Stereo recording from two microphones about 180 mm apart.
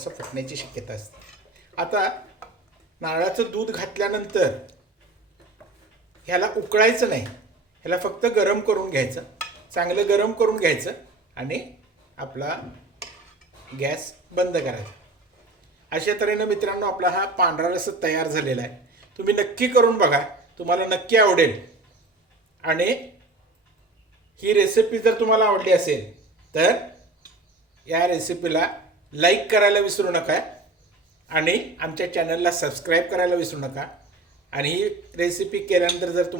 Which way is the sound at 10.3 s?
55° right (ahead or behind).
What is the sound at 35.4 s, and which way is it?
Speech, 60° right (ahead or behind).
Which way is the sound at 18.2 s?
55° right (ahead or behind).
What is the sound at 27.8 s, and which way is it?
Speech, 55° right (ahead or behind).